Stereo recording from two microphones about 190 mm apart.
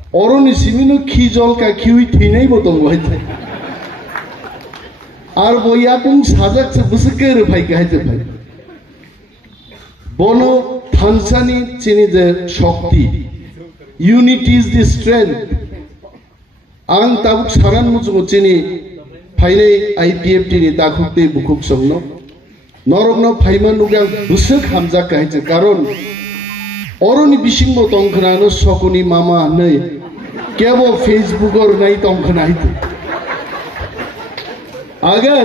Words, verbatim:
अरनि सिमिनो खिजल का खिउइ थैनायबो दंलायथाय आर बयाकुं साजाकसो बुसुकेर फाइका हायजोफाय बनो थानसानि चिनि जे शक्ति यूनिटी इज द स्ट्रेंथ आं ताबुक सारान मुजुगो चिनि फाइनै आईपीएफटी नि दाखुकते बुकुक संनो नरगनो फाइमा नुगां बुसुक हामजा काहायजो कारण अरनि बिसिंबो तंखनानो सकनि मामा नै केबो फेसबुक और नै तंखनायतो अगर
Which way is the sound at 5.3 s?
35° right (ahead or behind).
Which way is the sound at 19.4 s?
35° right (ahead or behind).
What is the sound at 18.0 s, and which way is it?
A man's voice, 30° right (ahead or behind).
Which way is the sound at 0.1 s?
35° right (ahead or behind).